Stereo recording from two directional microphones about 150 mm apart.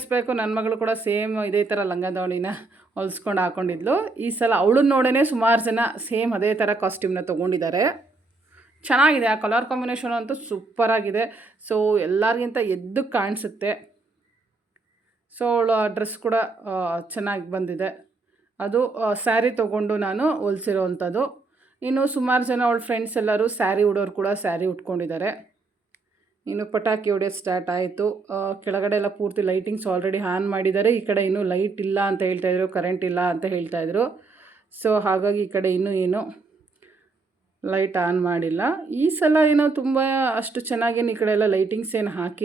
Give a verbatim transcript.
ಬೇಕು. ನನ್ನ ಮಗಳು ಕೂಡ ಸೇಮ್ ಇದೇ ಥರ ಲಂಗ ದಾವಣಿನ ಹೊಲಿಸ್ಕೊಂಡು ಹಾಕ್ಕೊಂಡಿದ್ಲು. ಈ ಸಲ ಅವಳನ್ನ ನೋಡೇ ಸುಮಾರು ಜನ ಸೇಮ್ ಅದೇ ಥರ ಕಾಸ್ಟ್ಯೂಮ್ನ ತೊಗೊಂಡಿದ್ದಾರೆ. ಚೆನ್ನಾಗಿದೆ, ಆ ಕಲರ್ ಕಾಂಬಿನೇಷನ್ ಅಂತೂ ಸೂಪರಾಗಿದೆ. ಸೊ ಎಲ್ಲರಿಗಿಂತ ಎದ್ದು ಕಾಣಿಸುತ್ತೆ. ಸೊ ಅವಳು ಡ್ರೆಸ್ ಕೂಡ ಚೆನ್ನಾಗಿ ಬಂದಿದೆ. ಅದು ಸ್ಯಾರಿ ತೊಗೊಂಡು ನಾನು ಹೊಲಿಸಿರೋ ಅಂಥದ್ದು. ಇನ್ನು ಸುಮಾರು ಜನ ಅವಳ ಫ್ರೆಂಡ್ಸ್ ಎಲ್ಲರೂ ಸ್ಯಾರಿ ಉಡೋರು ಕೂಡ ಸ್ಯಾರಿ ಉಟ್ಕೊಂಡಿದ್ದಾರೆ. ಇನ್ನು ಪಟಾಕಿ ಹೊಡೆಯೋದು ಸ್ಟಾರ್ಟ್ ಆಯಿತು. ಕೆಳಗಡೆ ಎಲ್ಲ ಪೂರ್ತಿ ಲೈಟಿಂಗ್ಸ್ ಆಲ್ರೆಡಿ ಆನ್ ಮಾಡಿದ್ದಾರೆ. ಈ ಕಡೆ ಇನ್ನೂ ಲೈಟ್ ಇಲ್ಲ ಅಂತ ಹೇಳ್ತಾಯಿದ್ರು, ಕರೆಂಟ್ ಇಲ್ಲ ಅಂತ ಹೇಳ್ತಾಯಿದ್ರು. ಸೊ ಹಾಗಾಗಿ ಈ ಕಡೆ ಇನ್ನೂ ಏನು ಲೈಟ್ ಆನ್ ಮಾಡಿಲ್ಲ. ಈ ಸಲ ಏನೋ ತುಂಬ ಅಷ್ಟು ಚೆನ್ನಾಗೇನು ಈ ಕಡೆ ಎಲ್ಲ ಲೈಟಿಂಗ್ಸ್ ಏನು ಹಾಕಿ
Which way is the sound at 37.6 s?
15° right (ahead or behind).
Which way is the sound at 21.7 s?
10° right (ahead or behind).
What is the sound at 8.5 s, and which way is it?
Speech, 10° right (ahead or behind).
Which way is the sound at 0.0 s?
10° right (ahead or behind).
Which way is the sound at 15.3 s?
10° right (ahead or behind).